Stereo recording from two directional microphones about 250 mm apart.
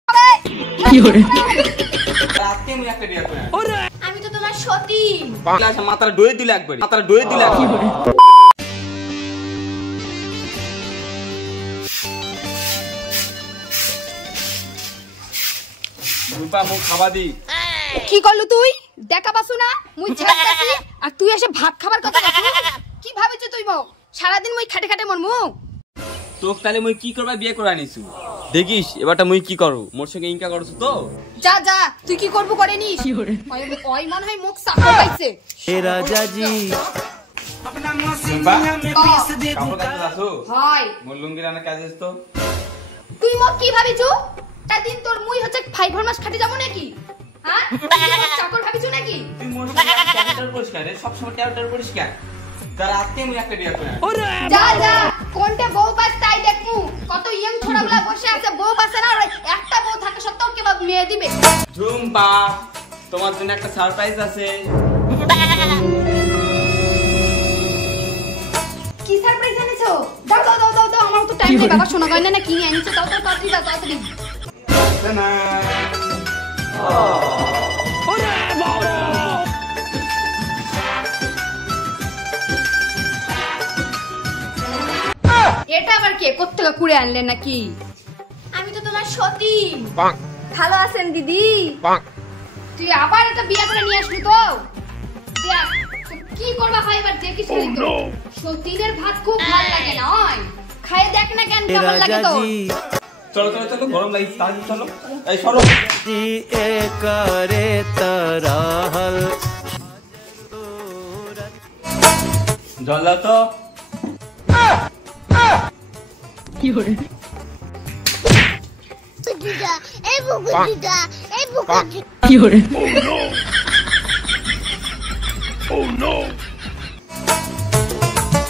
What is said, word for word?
কি হরে আজকে আমি একটা বিয়ে করে আমি তো তোমার সতী বাংলাদেশে মাথার ডয়ে দিলে একবার মাথার ডয়ে দিলে কি হরে রূপা মুখ খাওয়া দি কি করলু তুই দেখা পাসু না মুই ঝাড়তাছি আর তুই এসে ভাত খাবার কথা বলছিস কি ভাবিছ তুই বউ সারা দিন মুই খাটে খাটে মরমু তোক তাহলে মুই কি করবা বিয়ে করে আনিছু দেখিস এবারটা মুই কি করব মোর সঙ্গে ইনকা করছ তো যা যা তুই কি করব করে নিস ওই ওই মন হয় মুখ সাফ পাইছে এ রাজা জি अपना मसीहा में पीस दे दूंगा हाय মোর লুঙ্গি রানা কাজ আছে তো তুই মো কি ভাবিছু তা দিন তোর মুই হচ্ছে ফাইভ মাস খাটে যাব নাকি হ্যাঁ তুই চাকর ভাবিছু নাকি তুই মোর ক্যারেক্টার পরিষ্কার রে সব সময় ক্যারেক্টার পরিষ্কার তার আজকে মুই একটা বিয়ে করে ওরে যা যা কোনটা বউ বাস তাই দেখমু কত ইয়ং ছোড়াগুলা বসে আছে বউ বাসে না আর একটা বউ থাকে সত্তর কে বাপ মেয়ে দিবে ঝুমপা তোমার জন্য একটা সারপ্রাইজ আছে কি সারপ্রাইজ এনেছো দাও দাও দাও দাও আমার তো টাইম নেই বাবা শোনা গয় না কি এনেছো দাও দাও তাড়াতাড়ি দাও তাড়াতাড়ি না ওরে বাবা এটা আবার কে কোত্থেকে কুড়ে আনলেন নাকি আমি তো তোমার সতী ভালো আছেন দিদি তুই আবার একটা বিয়ে করে নিয়ে আসলি তো দেখ কি করবা হয় এবার দেখিস তো সতীনের ভাত খুব ভালো লাগে না ওই খায় দেখ না কেন কেমন লাগে তো চলো চলো চলো গরম লাগছে তাড়াতাড়ি চলো এই সরো জি এ করে তরাহল জল তো কি হরে দিদা এই বুকু দিদা এই বুকু কি হরে ও নো ও নো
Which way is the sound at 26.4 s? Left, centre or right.
Centre.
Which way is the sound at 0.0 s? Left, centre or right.
Centre.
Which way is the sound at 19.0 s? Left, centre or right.
Left.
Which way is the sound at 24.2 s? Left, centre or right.
Centre.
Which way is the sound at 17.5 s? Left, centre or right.
Centre.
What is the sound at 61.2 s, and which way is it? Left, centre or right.
Speech, centre.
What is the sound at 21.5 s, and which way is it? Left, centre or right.
Speech, left.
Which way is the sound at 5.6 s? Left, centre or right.
Centre.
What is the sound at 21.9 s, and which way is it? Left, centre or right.
Goat, centre.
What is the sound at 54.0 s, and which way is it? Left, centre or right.
Speech, centre.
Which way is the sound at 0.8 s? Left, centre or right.
Centre.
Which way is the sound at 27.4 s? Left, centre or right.
Centre.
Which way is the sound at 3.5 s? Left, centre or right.
Centre.